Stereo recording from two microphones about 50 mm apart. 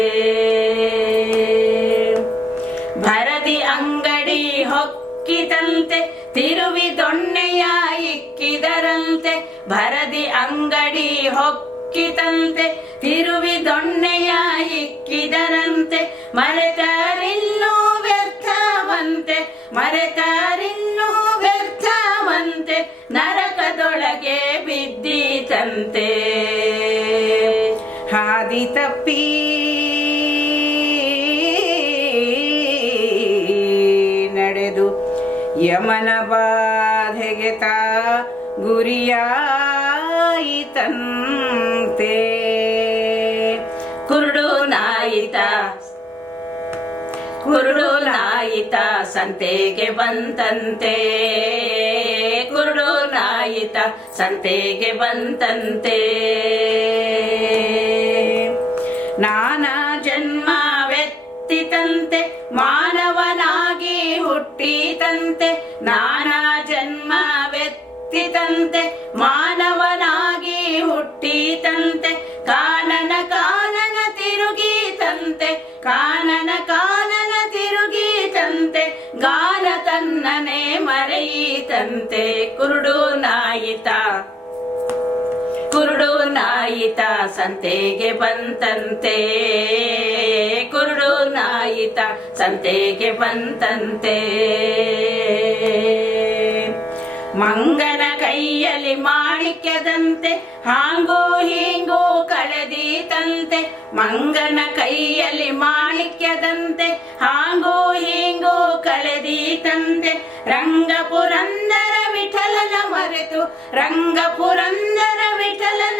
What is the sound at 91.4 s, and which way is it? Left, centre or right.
A woman's voice, centre.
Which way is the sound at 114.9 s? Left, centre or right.
Centre.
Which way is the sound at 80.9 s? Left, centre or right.
Centre.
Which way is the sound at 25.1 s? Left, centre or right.
Right.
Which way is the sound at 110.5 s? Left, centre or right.
Centre.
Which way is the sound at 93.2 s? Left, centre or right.
Centre.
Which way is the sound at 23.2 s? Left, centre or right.
Right.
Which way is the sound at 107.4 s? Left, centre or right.
Right.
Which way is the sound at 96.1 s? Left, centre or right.
Left.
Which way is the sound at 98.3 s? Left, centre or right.
Centre.